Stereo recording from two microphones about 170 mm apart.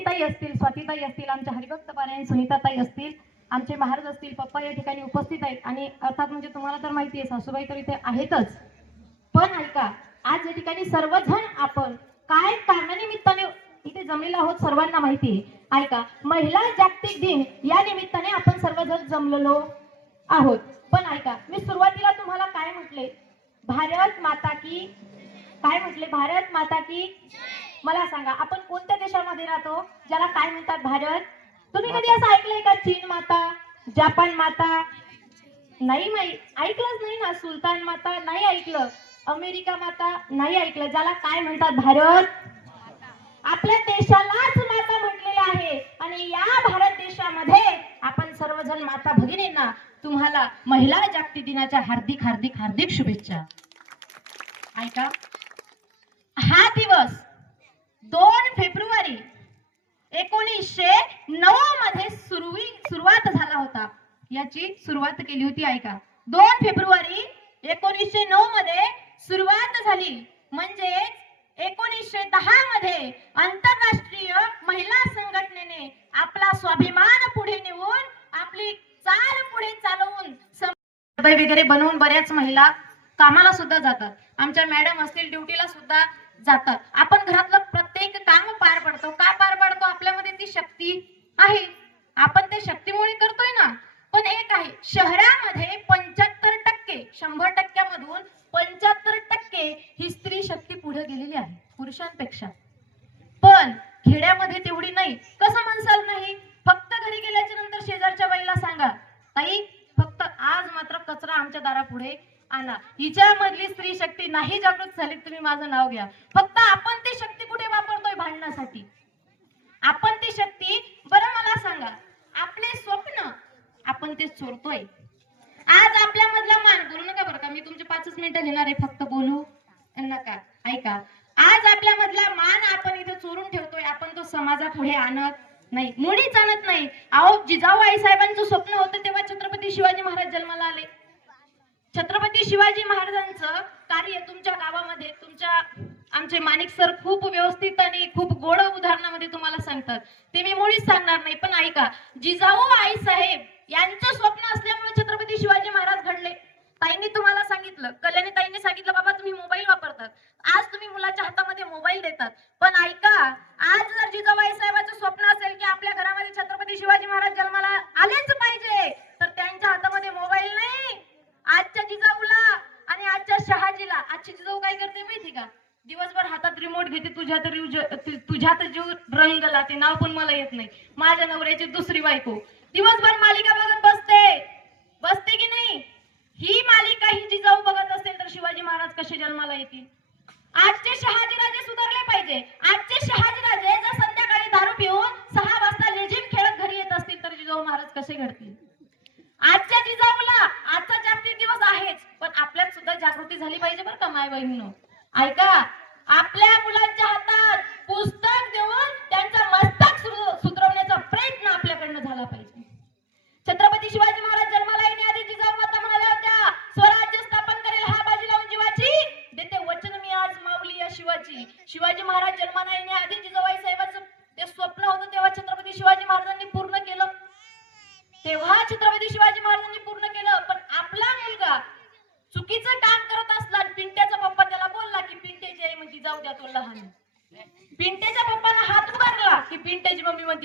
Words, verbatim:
ताई असतील, स्वातीताई असतील, आमच्या हरिभक्त पारायण सुनीताताई असतील, आमचे महाराज असतील, पप्पा या ठिकाणी उपस्थित आहेत. आणि अर्थात म्हणजे तुम्हाला तर माहिती आहे सासूबाई तर इथे आहेतच, पण ऐका आज या ठिकाणी सर्वजण आपण काय कारणानिमित्ताने इथे जमलेलो आहोत सर्वांना माहिती आहे. ऐका, महिला जागतिक दिन या निमित्ताने आपण सर्वजण जमलेलो आहोत. पण ऐका, मी सुरुवातीला तुम्हाला काय म्हटले, भारत माता की काय म्हटले, भारत माता की. मला सांगा आपण कोणत्या देशामध्ये राहतो ज्याला काय म्हणतात भारत? तुम्ही कधी असं ऐकलंय का चीन माता, जपान माता? नाही माहित, ऐकलंच नाही ना. सुलतान माता नाही ऐकलं, अमेरिका माता नाही ऐकलं. ज्याला काय म्हणतात भारत. आपल्या देशालाच माता म्हटलेलं आहे. आणि या भारत देशामध्ये आपण सर्वजण माता भगिनींना तुम्हाला महिला जागतिक दिनाच्या हार्दिक हार्दिक हार्दिक शुभेच्छा. ऐका, हा दिवस दोन फेब्रुवारी एकोणीसशे नऊ मध्ये सुरू सुरुवात झाला होता. याची सुरुवात केली होती. ऐका, दोन फेब्रुवारी एकोणीसशे नऊ मध्ये सुरुवात झाली. म्हणजे एकोणीसशे दहा मध्ये आंतरराष्ट्रीय महिला संघटनेने आपला स्वाभिमान पुढे नेऊन आपली चाल पुढे चालवून वगैरे बनवून बऱ्याच महिला कामाला सुद्धा जातात. आमच्या मॅडम असतील ड्युटीला सुद्धा जातात. आपण घरातलं प्रत्येक काम पार पडतो. का पार पडतो? आपल्यामध्ये ती शक्ती आहे, आपण ते शक्तीमुळे करतोय ना. पण एक आहे, शहरामध्ये पंच्याहत्तर टक्के शंभर टक्क्यामधून पंच्याहत्तर टक्के ही स्त्री शक्ती पुढे गेलेली आहे पुरुषांपेक्षा. पण खेड्यामध्ये तेवढी नाही. कसं म्हणसाल नाही? फक्त घरी गेल्याच्या नंतर शेजारच्या बाईला सांगा, ताई फक्त आज मात्र कचरा आमच्या दारापुढे आणा. हिच्यामधली स्त्री शक्ती नाही जागृत झाली, तुम्ही माझं नाव घ्या. फक्त आपण ती शक्ती कुठे वापरतोय? भांडण्यासाठी. आपण ती शक्ती, बरं मला सांगा, आपले स्वप्न आपण ते चोरतोय. आज आपल्या मधला मान बोलू नका बरं का, मी तुमचे पाचच मिनिटं घेणार आहे, फक्त बोलू नका. ऐका, आज आपल्या मधला मान आपण इथे चोरून ठेवतोय, आपण तो समाजापुढे आणत नाही, मुळीच आणत नाही. अहो, जिजाऊ आई साहेबांचं स्वप्न होतं तेव्हा छत्रपती शिवाजी महाराज जन्माला आले. छत्रपती शिवाजी महाराजांचं कार्य तुमच्या गावामध्ये, तुमच्या आमचे माणिक सर खूप व्यवस्थित आणि खूप गोड उदाहरणामध्ये तुम्हाला सांगतात, ते मी मुळीच सांगणार नाही. पण ऐका, जिजाऊ आई साहेब यांचं स्वप्न असल्यामुळे छत्रपती शिवाजी महाराज घडले. ताईंनी तुम्हाला सांगितलं, कल्याणी ताईंनी सांगितलं, बाबा तुम्ही मोबाईल वापरतात, आज तुम्ही मुलाच्या हातामध्ये मोबाईल देतात. पण ऐका, आज जर जिजाऊ आई साहेबांचं स्वप्न असेल की आपल्या घरामध्ये छत्रपती शिवाजी महाराज जन्माला आलेच पाहिजे, तर त्यांच्या हातामध्ये मोबाईल नाही. आजच्या जिजाऊला आणि आजच्या शहाजीला, आजची जिजाऊ काय करते माहिती का? दिवसभर हातात रिमोट घेते, तुझ्यात तुझ्यात जीव रंगला, ते नाव पण मला येत नाही, माझ्या नवऱ्याची दुसरी बायको. दिवसभर मालिका बघत बसते, बसते की नाही? ही मालिका ही जिजाऊ बघत असेल तर शिवाजी महाराज कसे जन्माला येतील? आजचे शहाजीराजे सुधारले पाहिजे. आजचे शहाजीराजे जर संध्याकाळी दारू पिऊन सहा वाजता लेझिम खेळत घरी येत असतील तर जिजाऊ महाराज कसे घडतील? आजच्या जिजाऊला आजचा जागतिक दिवस आहेच, पण आपल्यात सुद्धा जागृती झाली पाहिजे बरं का माय बहिणींनो. ऐका, आपल्या मुलांच्या हातात पुस्तक देऊन त्यांचा मस्तक सुधरवण्याचा प्रयत्न आपल्याकडनं झाला पाहिजे. छत्रपती शिवाजी महाराज जन्माला येण्याआधी जिजाऊ माता म्हणाल्या होत्या, स्वराज्य स्थापन करेल हा बाजी लावून जीवाची, देते वचन मी आज माऊली या शिवाची. शिवाजी महाराज जन्माला येण्याआधी जिजाऊबाई साहेबांचं ते स्वप्न होतं, तेव्हा छत्रपती शिवाजी महाराजांनी पूर्ण केलं. तेव्हा छत्रपती शिवाजी महाराजांनी पूर्ण केलं. पण आपला मुलगा चुकीचं काम करत असला, पिंट्याचा पप्पा त्याला बोलला की पिंट्याची आई म्हणजे जाऊ द्या तो लहान, पिंट्याच्या पप्पाला हात उगारला की पिंट्याची मम्मी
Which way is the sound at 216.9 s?
30° left (ahead or behind).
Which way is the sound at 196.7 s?
25° left (ahead or behind).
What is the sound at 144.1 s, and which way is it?
A woman's voice, 35° left (ahead or behind).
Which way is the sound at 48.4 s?
15° left (ahead or behind).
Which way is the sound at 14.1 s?
15° left (ahead or behind).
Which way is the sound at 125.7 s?
25° left (ahead or behind).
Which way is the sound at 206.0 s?
35° left (ahead or behind).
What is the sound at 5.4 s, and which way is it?
A woman's voice, centre (ahead or behind).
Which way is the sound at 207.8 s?
35° left (ahead or behind).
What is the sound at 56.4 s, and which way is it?
A woman's voice, 50° left (ahead or behind).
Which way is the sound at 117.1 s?
10° left (ahead or behind).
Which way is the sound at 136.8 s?
15° left (ahead or behind).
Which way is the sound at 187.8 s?
25° left (ahead or behind).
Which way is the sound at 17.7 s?
15° left (ahead or behind).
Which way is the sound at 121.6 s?
15° left (ahead or behind).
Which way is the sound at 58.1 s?
40° left (ahead or behind).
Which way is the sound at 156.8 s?
15° left (ahead or behind).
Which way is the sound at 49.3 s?
40° left (ahead or behind).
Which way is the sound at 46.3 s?
30° left (ahead or behind).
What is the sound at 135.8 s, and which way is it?
A woman's voice, 15° right (ahead or behind).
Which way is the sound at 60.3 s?
40° left (ahead or behind).